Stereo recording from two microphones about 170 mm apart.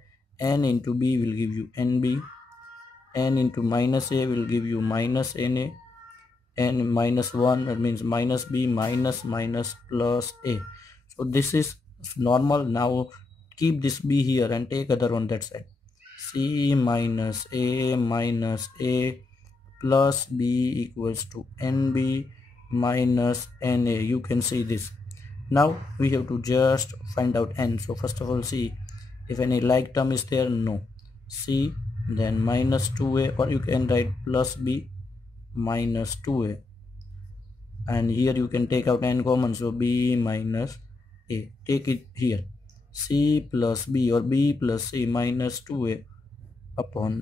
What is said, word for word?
n into b will give you nb, n into minus a will give you minus na, n minus one, that means minus b, minus minus plus a. So this is normal. Now keep this b here and take other on that side. C minus a minus a plus b equals to nb minus na. You can see this. Now we have to just find out n. So first of all, see if any like term is there. No. C, then minus two a, or you can write plus b minus two a, and here you can take out n common, so b minus a. Take it here, c plus b or b plus c minus two a upon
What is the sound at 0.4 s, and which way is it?
Speech, 20° left (ahead or behind).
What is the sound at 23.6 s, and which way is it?
Speech, 20° left (ahead or behind).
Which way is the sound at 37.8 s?
20° left (ahead or behind).